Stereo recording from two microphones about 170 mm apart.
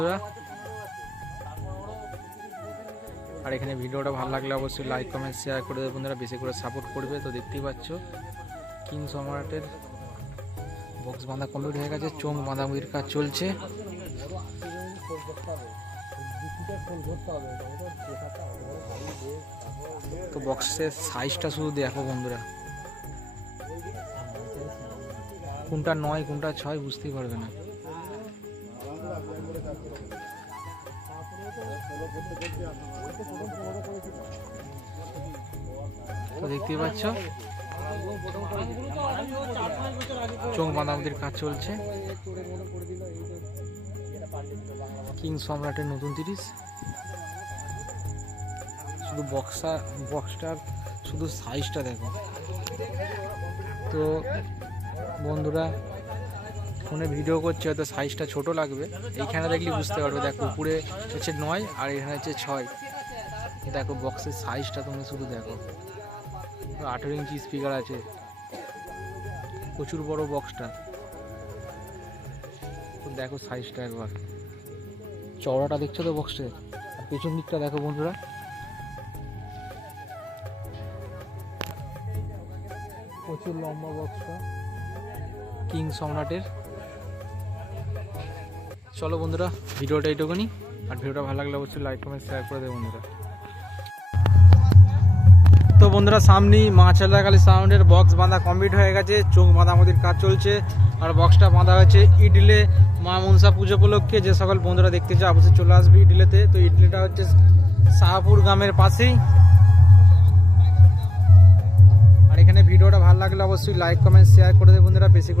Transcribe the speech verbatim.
আর এখানে ভিডিওটা ভালো লাগলে অবশ্যই লাইক কমেন্ট শেয়ার করে দেবে বন্ধুরা, বেশি করে সাপোর্ট করবে। তো দেখতেই পাচ্ছ কিং সম্রাটের বক্স বাঁধা কমপ্লিট হয়ে গেছে, চোখ বাঁধাবাঁধির কাজ চলছে। তো বক্সের সাইজটা শুধু দেখো বন্ধুরা, কোনটা নয় কোনটা ছয় বুঝতেই পারবে না। তো দেখতেই পাচ্ছ চোখ বাঁধাবাঁধির কাজ চলছে। কিং সম্রাটের নতুন তিরিশ, শুধু বক্সা বক্সটার শুধু সাইজটা দেখো। তো বন্ধুরা ফোনে ভিডিও করছে হয়তো সাইজটা ছোট লাগবে, এইখানে দেখলে বুঝতে পারবে। দেখো উপরে হচ্ছে নয় আর এখানে হচ্ছে ছয়। দেখো বক্সের সাইজটা তুমি শুধু দেখো, আঠেরো ইঞ্চি স্পিকার আছে, প্রচুর বড় বক্সটা। তো দেখো সাইজটা একবার, চওড়াটা দেখছো তো বক্সটা, আর পেছন দিকটা দেখো বন্ধুরা। প্রচুর লম্বা বক্সটা কিং সম্রাটের। চলো বন্ধুরা ভিডিওটা এইটুকুনি, আর ভিডিওটা ভালো লাগলে অবশ্যই লাইক কমেন্ট শেয়ার করে দেবে বন্ধুরা। তো বন্ধুরা সামনেই মা ছেলাকালী সাউন্ডের বক্স বাঁধা কমপ্লিট হয়ে গেছে, চোখ বাঁধাবাঁধির কাজ চলছে। আর বক্সটা বাঁধা হয়েছে ইডলে মা মনসা পুজো উপলক্ষে। যে সকল বন্ধুরা দেখতে চায় অবশ্যই চলে আসবে ইডলেতে। তো ইডলেটা হচ্ছে শাহপুর গ্রামের পাশেই। আর এখানে ভিডিওটা ভালো লাগলে অবশ্যই লাইক কমেন্ট শেয়ার করে দেবে বন্ধুরা, বেশি করে।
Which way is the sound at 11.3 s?
15° left (ahead or behind).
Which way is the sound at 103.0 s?
5° right (ahead or behind).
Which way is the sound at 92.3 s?
15° left (ahead or behind).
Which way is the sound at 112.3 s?
15° left (ahead or behind).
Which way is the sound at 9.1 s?
5° left (ahead or behind).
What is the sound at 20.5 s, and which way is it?
A man's voice, 15° left (ahead or behind).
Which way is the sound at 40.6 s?
15° left (ahead or behind).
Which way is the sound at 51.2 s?
Centre (ahead or behind).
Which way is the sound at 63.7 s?
Centre (ahead or behind).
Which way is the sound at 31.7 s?
Centre (ahead or behind).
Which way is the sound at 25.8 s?
15° left (ahead or behind).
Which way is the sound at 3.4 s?
15° left (ahead or behind).